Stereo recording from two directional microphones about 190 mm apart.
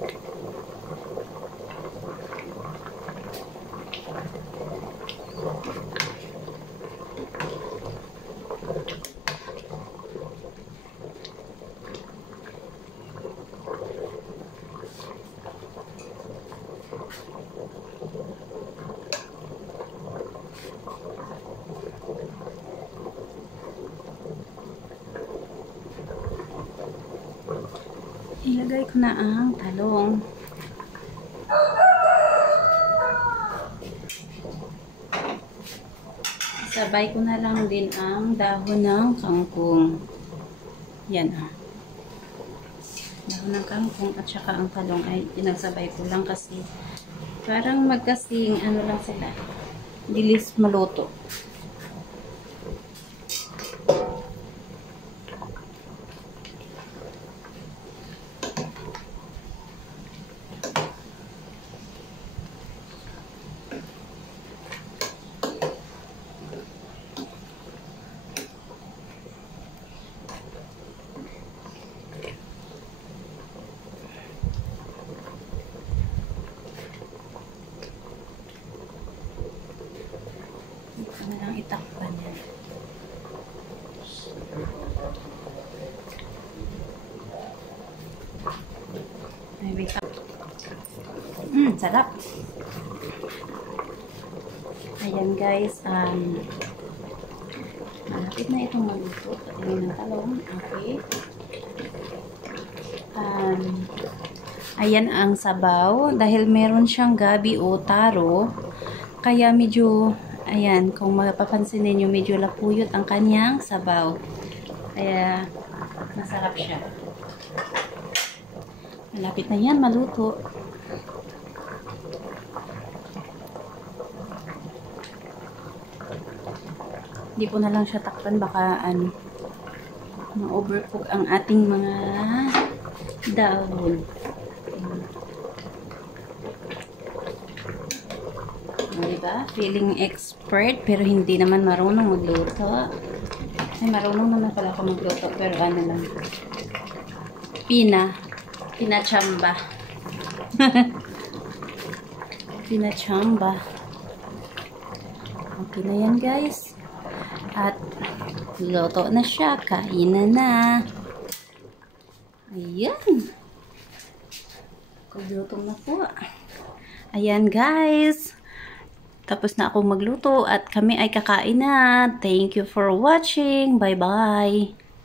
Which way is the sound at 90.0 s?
60° right (ahead or behind).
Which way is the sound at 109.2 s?
45° left (ahead or behind).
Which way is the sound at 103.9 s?
5° right (ahead or behind).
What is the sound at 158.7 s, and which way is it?
Speech, 20° right (ahead or behind).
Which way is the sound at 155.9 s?
15° right (ahead or behind).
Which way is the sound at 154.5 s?
5° right (ahead or behind).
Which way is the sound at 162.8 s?
25° right (ahead or behind).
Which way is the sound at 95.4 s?
50° left (ahead or behind).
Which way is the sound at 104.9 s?
40° left (ahead or behind).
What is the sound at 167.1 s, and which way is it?
A woman's voice, centre (ahead or behind).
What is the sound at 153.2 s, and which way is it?
Speech, 30° right (ahead or behind).